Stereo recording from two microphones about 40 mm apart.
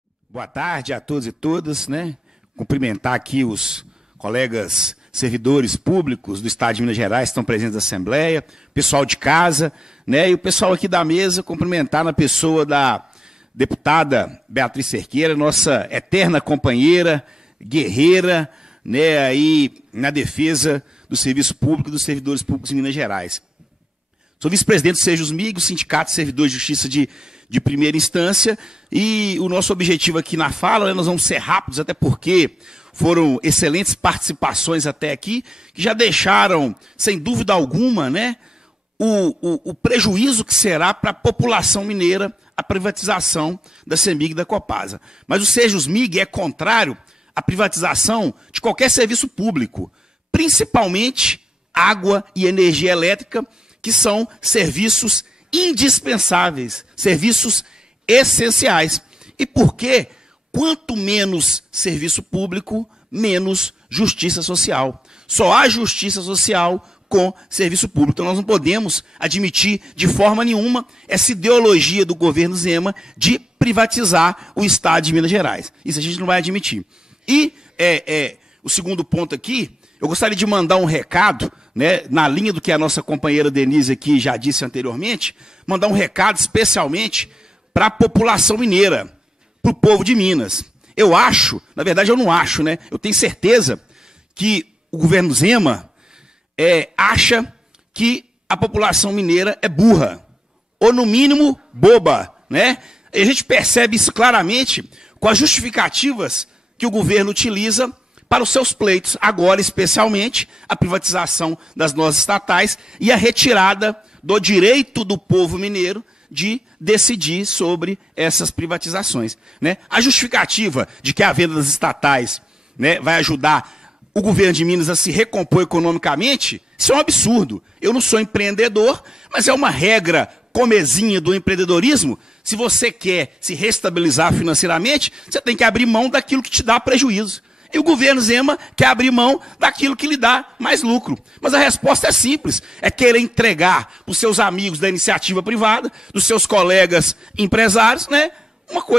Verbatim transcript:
Boa tarde a todos e todas, né? Cumprimentar aqui os colegas servidores públicos do Estado de Minas Gerais que estão presentes na Assembleia, pessoal de casa, né? E o pessoal aqui da mesa, cumprimentar na pessoa da deputada Beatriz Cerqueira, nossa eterna companheira, guerreira, né? Aí na defesa do serviço público e dos servidores públicos em Minas Gerais. Sou vice-presidente do Sejusmig, o Sindicato de Servidores de Justiça de, de primeira instância, e o nosso objetivo aqui na fala, né, nós vamos ser rápidos, até porque foram excelentes participações até aqui, que já deixaram, sem dúvida alguma, né, o, o, o prejuízo que será para a população mineira a privatização da CEMIG e da Copasa. Mas o Sejusmig é contrário à privatização de qualquer serviço público, principalmente água e energia elétrica, que são serviços indispensáveis, serviços essenciais. E por quê? Quanto menos serviço público, menos justiça social. Só há justiça social com serviço público. Então nós não podemos admitir de forma nenhuma essa ideologia do governo Zema de privatizar o Estado de Minas Gerais. Isso a gente não vai admitir. E é, é, o segundo ponto aqui, eu gostaria de mandar um recado, né, na linha do que a nossa companheira Denise aqui já disse anteriormente, mandar um recado especialmente para a população mineira, para o povo de Minas. Eu acho, na verdade eu não acho, né? Eu tenho certeza que o governo Zema é, acha que a população mineira é burra, ou no mínimo boba, né? E a gente percebe isso claramente com as justificativas que o governo utiliza para os seus pleitos, agora especialmente a privatização das nossas estatais e a retirada do direito do povo mineiro de decidir sobre essas privatizações, né? A justificativa de que a venda das estatais, né, vai ajudar o governo de Minas a se recompor economicamente, isso é um absurdo. Eu não sou empreendedor, mas é uma regra comezinha do empreendedorismo. Se você quer se restabilizar financeiramente, você tem que abrir mão daquilo que te dá prejuízo. E o governo Zema quer abrir mão daquilo que lhe dá mais lucro. Mas a resposta é simples, é querer entregar para os seus amigos da iniciativa privada, dos seus colegas empresários, né, uma coisa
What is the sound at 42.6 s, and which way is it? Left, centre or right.
A man's voice, centre.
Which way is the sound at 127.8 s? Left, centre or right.
Centre.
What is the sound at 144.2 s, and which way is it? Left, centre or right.
Speech, centre.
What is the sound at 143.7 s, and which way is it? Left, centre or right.
Speech, centre.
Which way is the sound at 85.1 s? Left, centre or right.
Centre.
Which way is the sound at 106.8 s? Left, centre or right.
Centre.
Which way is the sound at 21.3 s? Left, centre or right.
Centre.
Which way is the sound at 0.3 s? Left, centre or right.
Centre.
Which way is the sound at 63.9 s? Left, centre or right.
Centre.